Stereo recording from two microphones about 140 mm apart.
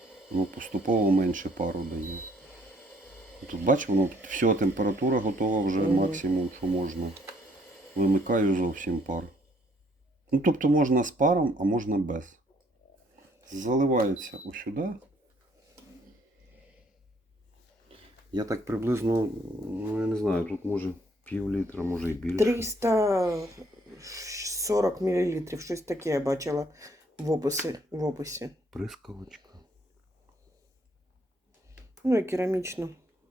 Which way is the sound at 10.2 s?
80° right.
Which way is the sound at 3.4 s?
70° right (ahead or behind).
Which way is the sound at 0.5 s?
85° right.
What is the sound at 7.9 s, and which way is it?
Speech, 75° right (ahead or behind).